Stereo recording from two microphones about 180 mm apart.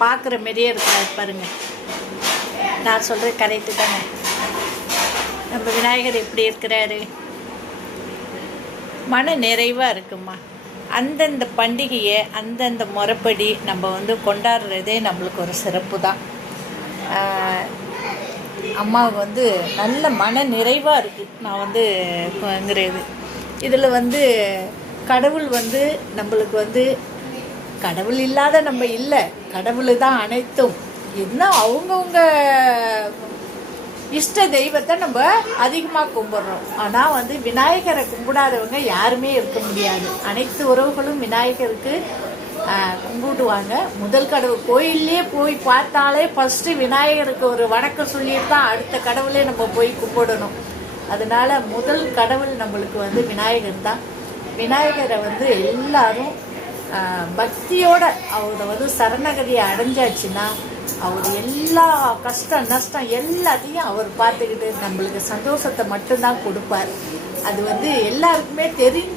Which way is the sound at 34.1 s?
5° left (ahead or behind).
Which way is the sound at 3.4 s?
10° left (ahead or behind).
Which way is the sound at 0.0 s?
10° left (ahead or behind).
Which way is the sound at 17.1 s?
20° right (ahead or behind).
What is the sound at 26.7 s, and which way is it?
A woman's voice, centre (ahead or behind).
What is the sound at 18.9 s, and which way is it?
A woman's voice, 25° right (ahead or behind).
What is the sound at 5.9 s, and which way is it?
Speech, 5° left (ahead or behind).